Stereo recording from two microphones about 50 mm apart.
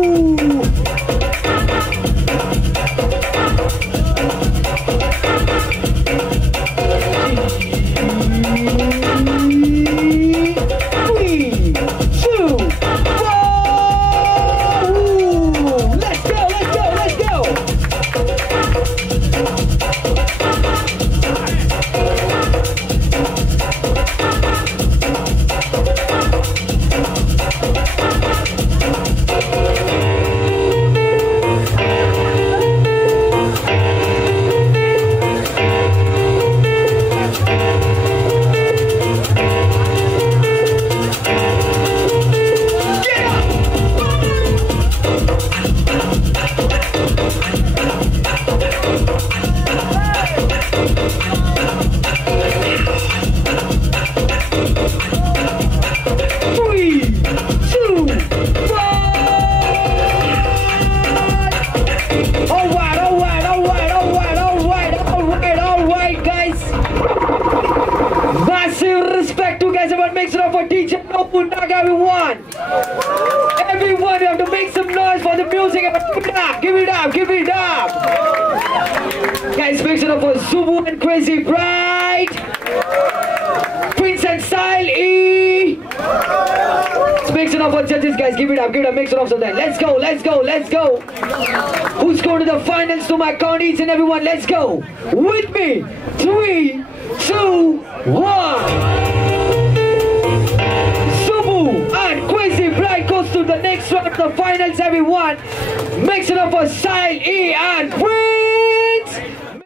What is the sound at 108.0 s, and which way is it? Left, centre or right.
Female singing, right.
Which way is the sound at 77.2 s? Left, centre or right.
Centre.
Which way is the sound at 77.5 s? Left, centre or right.
Right.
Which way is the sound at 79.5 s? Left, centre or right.
Right.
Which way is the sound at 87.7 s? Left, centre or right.
Right.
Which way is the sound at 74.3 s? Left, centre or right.
Right.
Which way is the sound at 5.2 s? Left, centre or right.
Right.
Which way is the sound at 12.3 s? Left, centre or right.
Right.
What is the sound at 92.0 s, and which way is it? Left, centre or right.
A man's voice, right.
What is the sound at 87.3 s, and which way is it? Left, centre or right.
A man's voice, right.